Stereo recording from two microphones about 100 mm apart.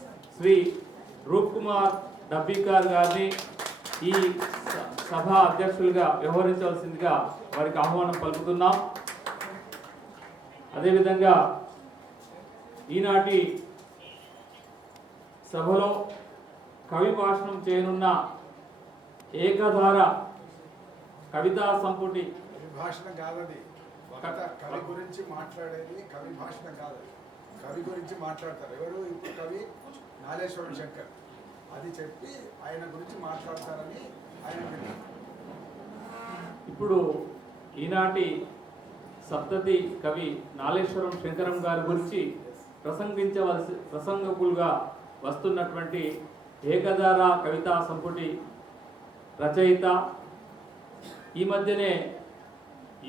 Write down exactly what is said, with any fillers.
శ్రీ రూప్ కుమార్ డబ్బీకర్ గారిని ఈ సభ అధ్యక్షులుగా వ్యవహరించవలసిందిగా వారికి ఆహ్వానం పలుకుతున్నాం. అదేవిధంగా ఈనాటి సభలో కవి భాషణం చేయనున్న ఏకధార కవితా సంపుటి భాషణ కాదది, కవి గురించి మాట్లాడేది కవి భాషణ కాదు, కవి గురించి మాట్లాడతారు. ఎవరు ఇప్పుడు కవి నాలేశ్వరం శంకర్, అది చెప్పి ఆయన గురించి మాట్లాడతారని ఆయన. ఇప్పుడు ఈనాటి సప్తతి కవి నాలేశ్వరం శంకరం గారి గురించి ప్రసంగించవలసి ప్రసంగకులుగా వస్తున్నటువంటి ఏకధార కవితా సంపుటి రచయిత, ఈ మధ్యనే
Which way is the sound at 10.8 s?
5° left (ahead or behind).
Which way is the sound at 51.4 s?
10° left (ahead or behind).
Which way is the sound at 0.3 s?
Centre (ahead or behind).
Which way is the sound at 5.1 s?
Centre (ahead or behind).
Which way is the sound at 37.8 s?
10° left (ahead or behind).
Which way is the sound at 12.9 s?
15° left (ahead or behind).